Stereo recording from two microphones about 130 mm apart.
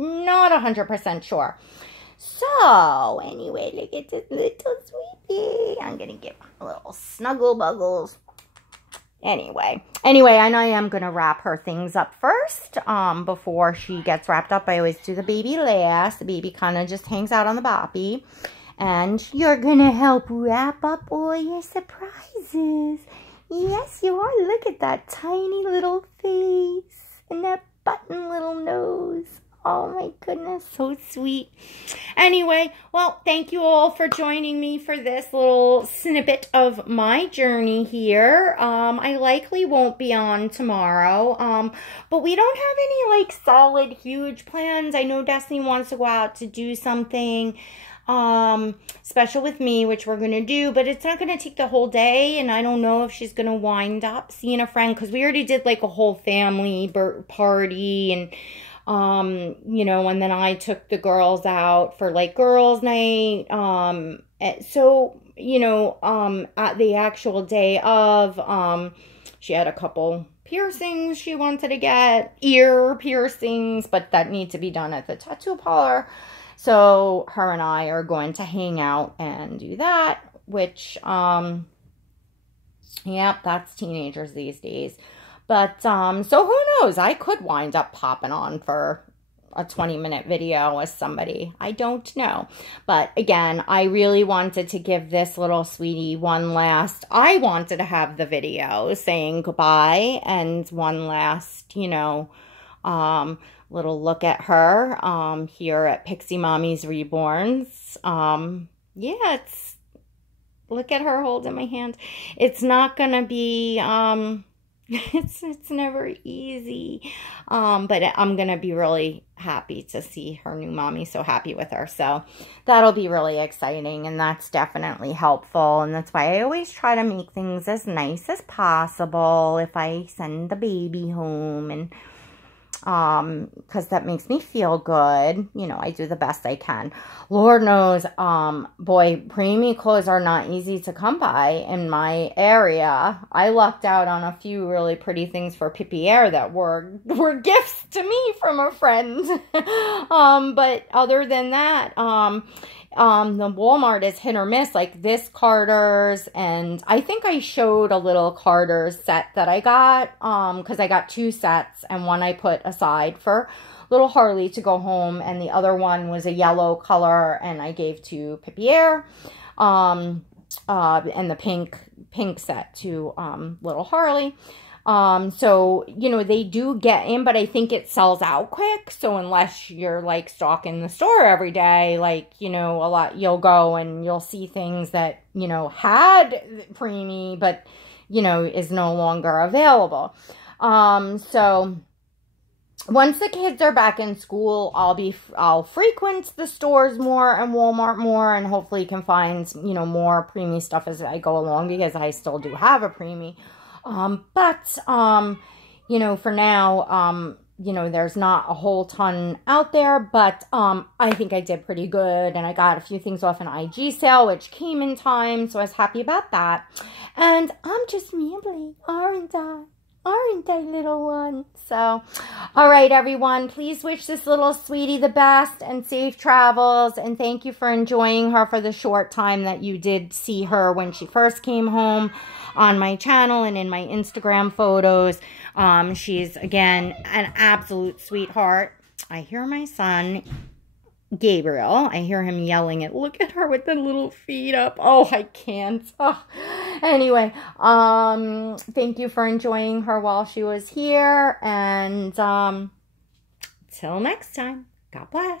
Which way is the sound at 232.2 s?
45° left (ahead or behind).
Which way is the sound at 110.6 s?
60° left (ahead or behind).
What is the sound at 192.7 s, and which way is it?
Speech, 30° left (ahead or behind).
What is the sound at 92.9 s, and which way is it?
Speech, 40° left (ahead or behind).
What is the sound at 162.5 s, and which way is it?
A woman's voice, 40° left (ahead or behind).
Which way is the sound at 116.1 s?
60° left (ahead or behind).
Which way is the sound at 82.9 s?
40° left (ahead or behind).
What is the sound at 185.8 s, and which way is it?
Speech, 40° left (ahead or behind).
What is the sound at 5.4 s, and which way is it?
Speech, 25° left (ahead or behind).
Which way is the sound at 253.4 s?
60° left (ahead or behind).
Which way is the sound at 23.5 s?
20° left (ahead or behind).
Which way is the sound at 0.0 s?
45° left (ahead or behind).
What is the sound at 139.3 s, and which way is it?
Speech, 35° left (ahead or behind).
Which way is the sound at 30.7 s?
55° left (ahead or behind).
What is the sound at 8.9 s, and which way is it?
Speech, 45° left (ahead or behind).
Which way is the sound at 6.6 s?
Centre (ahead or behind).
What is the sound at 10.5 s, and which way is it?
A woman's voice, 25° left (ahead or behind).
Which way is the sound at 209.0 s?
35° left (ahead or behind).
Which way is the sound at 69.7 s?
60° left (ahead or behind).